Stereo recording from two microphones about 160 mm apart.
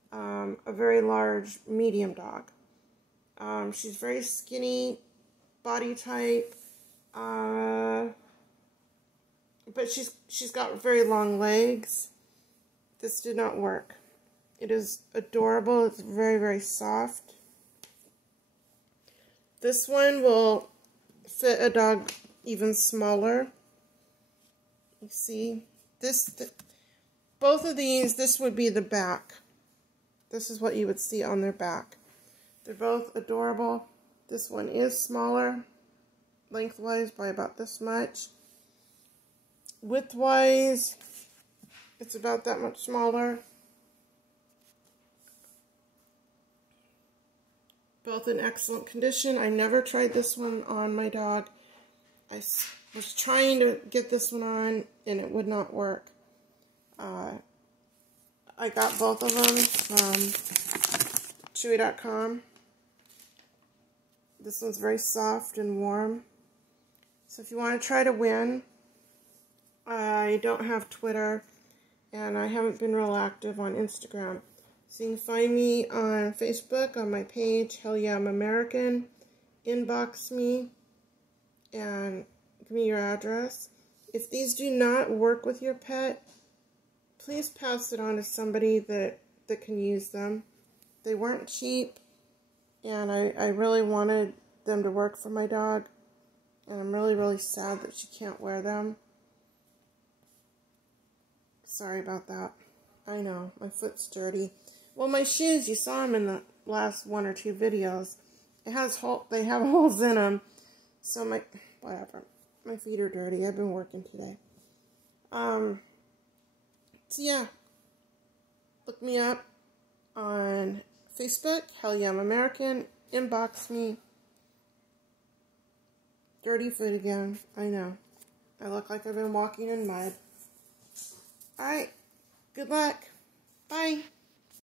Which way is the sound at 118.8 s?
35° right (ahead or behind).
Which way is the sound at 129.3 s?
40° right (ahead or behind).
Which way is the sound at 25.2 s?
Centre (ahead or behind).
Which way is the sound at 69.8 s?
15° right (ahead or behind).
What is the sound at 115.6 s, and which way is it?
Speech, 30° right (ahead or behind).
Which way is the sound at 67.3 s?
15° right (ahead or behind).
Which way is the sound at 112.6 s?
25° right (ahead or behind).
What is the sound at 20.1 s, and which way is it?
A woman's voice, 5° left (ahead or behind).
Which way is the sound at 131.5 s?
25° right (ahead or behind).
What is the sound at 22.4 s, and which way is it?
Speech, 5° left (ahead or behind).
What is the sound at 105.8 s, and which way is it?
Speech, 15° right (ahead or behind).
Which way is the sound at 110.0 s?
15° right (ahead or behind).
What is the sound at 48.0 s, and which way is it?
Speech, 60° right (ahead or behind).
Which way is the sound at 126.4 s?
30° right (ahead or behind).